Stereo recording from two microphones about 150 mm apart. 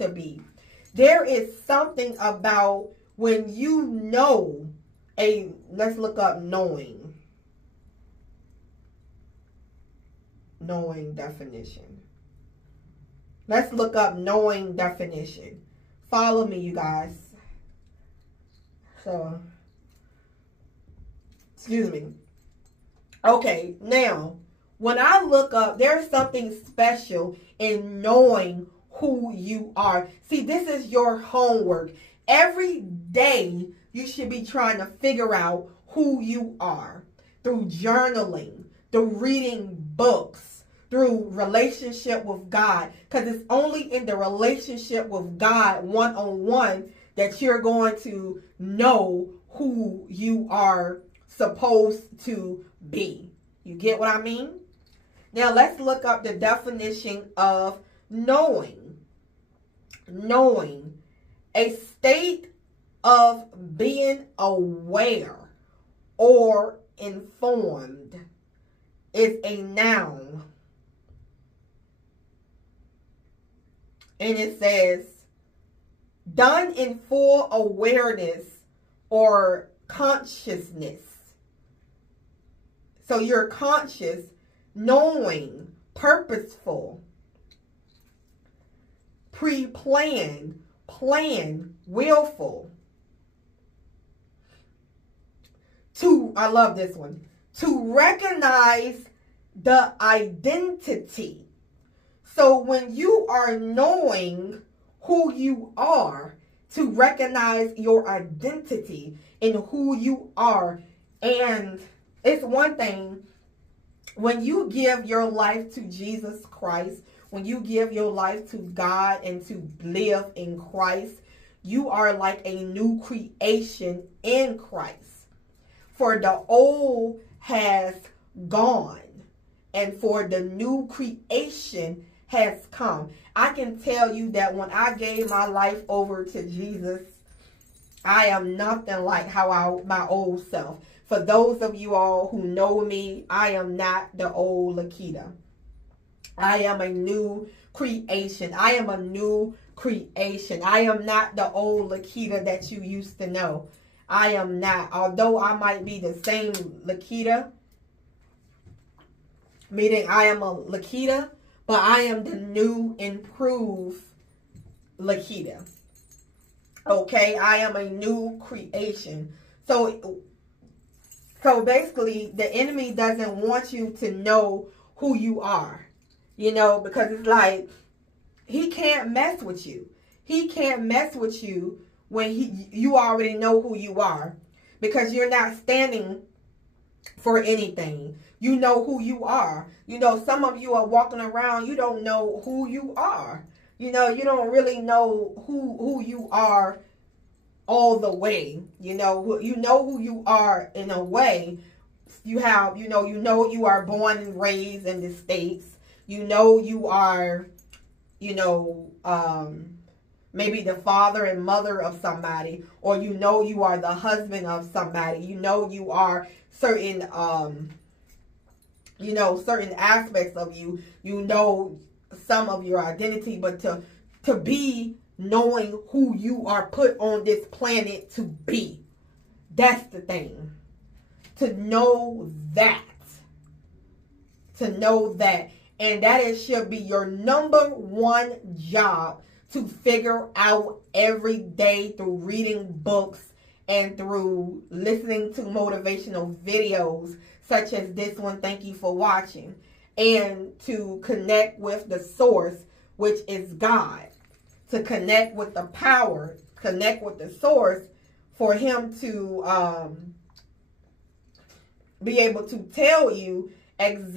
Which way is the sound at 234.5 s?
35° left (ahead or behind).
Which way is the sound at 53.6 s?
35° left (ahead or behind).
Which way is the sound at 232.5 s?
35° left (ahead or behind).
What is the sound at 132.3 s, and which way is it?
A woman's voice, 35° left (ahead or behind).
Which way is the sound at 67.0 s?
30° left (ahead or behind).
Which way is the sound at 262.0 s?
35° left (ahead or behind).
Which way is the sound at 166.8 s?
30° left (ahead or behind).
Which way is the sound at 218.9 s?
35° left (ahead or behind).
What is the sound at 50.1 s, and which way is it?
Speech, 35° left (ahead or behind).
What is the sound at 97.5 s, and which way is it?
Speech, 35° left (ahead or behind).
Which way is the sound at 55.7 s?
35° left (ahead or behind).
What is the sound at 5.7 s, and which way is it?
Speech, 35° left (ahead or behind).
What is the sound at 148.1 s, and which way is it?
Speech, 35° left (ahead or behind).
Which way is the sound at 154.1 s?
35° left (ahead or behind).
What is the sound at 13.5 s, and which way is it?
Speech, 30° left (ahead or behind).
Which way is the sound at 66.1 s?
30° left (ahead or behind).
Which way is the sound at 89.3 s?
30° left (ahead or behind).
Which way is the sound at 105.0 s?
35° left (ahead or behind).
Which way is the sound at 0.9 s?
30° left (ahead or behind).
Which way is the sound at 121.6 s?
35° left (ahead or behind).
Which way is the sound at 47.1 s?
35° left (ahead or behind).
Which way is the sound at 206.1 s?
35° left (ahead or behind).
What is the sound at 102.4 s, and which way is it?
Speech, 30° left (ahead or behind).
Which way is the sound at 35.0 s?
35° left (ahead or behind).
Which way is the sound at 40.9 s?
35° left (ahead or behind).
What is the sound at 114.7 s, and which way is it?
Speech, 35° left (ahead or behind).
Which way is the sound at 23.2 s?
35° left (ahead or behind).